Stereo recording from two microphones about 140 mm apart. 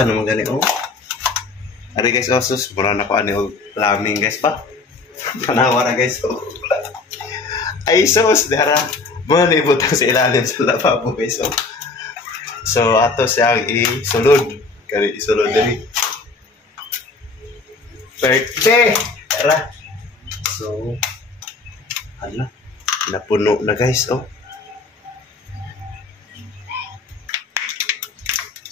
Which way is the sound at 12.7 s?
20° left (ahead or behind).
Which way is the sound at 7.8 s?
20° left (ahead or behind).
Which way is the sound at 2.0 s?
25° left (ahead or behind).